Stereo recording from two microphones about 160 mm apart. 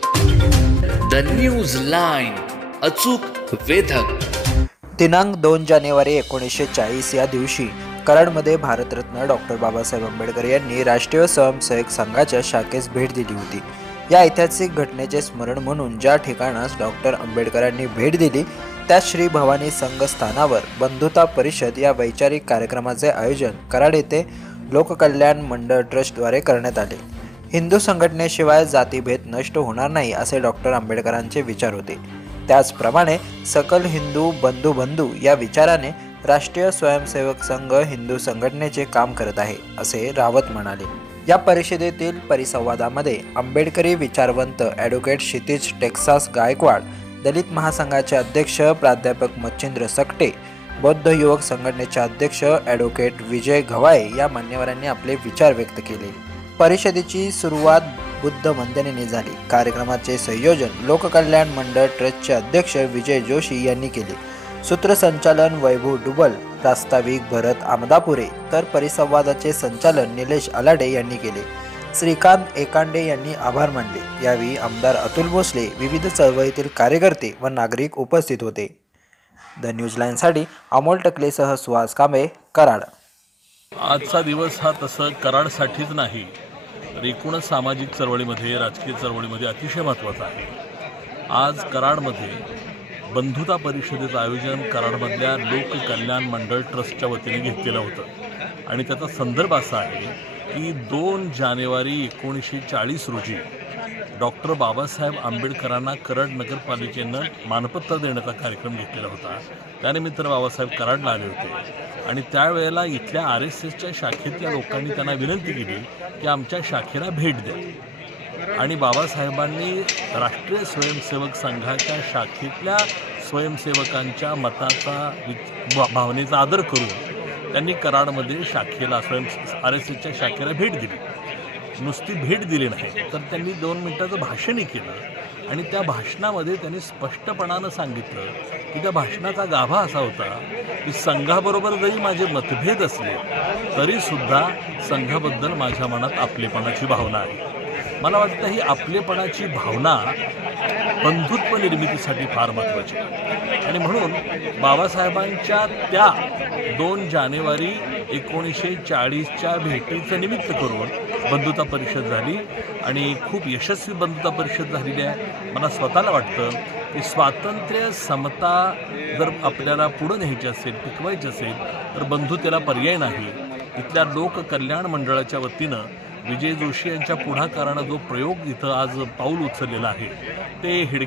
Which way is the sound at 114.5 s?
40° right (ahead or behind).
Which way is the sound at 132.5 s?
40° right (ahead or behind).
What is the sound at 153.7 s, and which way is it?
A man's voice, 45° right (ahead or behind).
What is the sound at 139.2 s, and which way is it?
A man's voice, 40° right (ahead or behind).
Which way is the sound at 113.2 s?
40° right (ahead or behind).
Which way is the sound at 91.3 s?
40° right (ahead or behind).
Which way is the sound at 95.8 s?
35° right (ahead or behind).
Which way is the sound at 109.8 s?
40° right (ahead or behind).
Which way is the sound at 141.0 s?
40° right (ahead or behind).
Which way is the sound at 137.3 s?
40° right (ahead or behind).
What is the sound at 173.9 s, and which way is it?
A man's voice, 35° right (ahead or behind).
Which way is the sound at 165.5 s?
40° right (ahead or behind).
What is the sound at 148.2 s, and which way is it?
A man's voice, 45° right (ahead or behind).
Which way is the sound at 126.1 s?
40° right (ahead or behind).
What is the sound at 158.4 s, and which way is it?
A man's voice, 40° right (ahead or behind).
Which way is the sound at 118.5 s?
35° right (ahead or behind).